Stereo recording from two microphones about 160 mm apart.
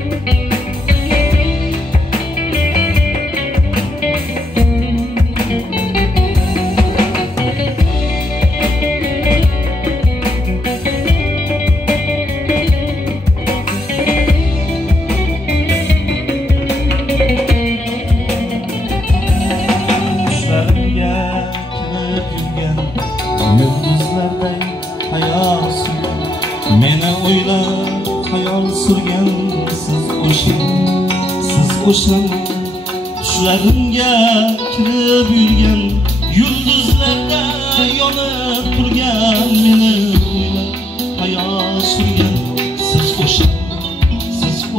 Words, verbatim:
Yulduzlarday hayosi meni o'ylab xayol surgan siz o'sha siz o'sha tushlarimga kirib yurgan yulduzlarday yonib turgan meni o'ylab hayol surgan siz o'sha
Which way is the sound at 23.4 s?
30° left (ahead or behind).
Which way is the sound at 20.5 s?
40° left (ahead or behind).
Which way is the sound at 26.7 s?
30° left (ahead or behind).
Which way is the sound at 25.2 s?
25° left (ahead or behind).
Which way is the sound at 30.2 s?
35° left (ahead or behind).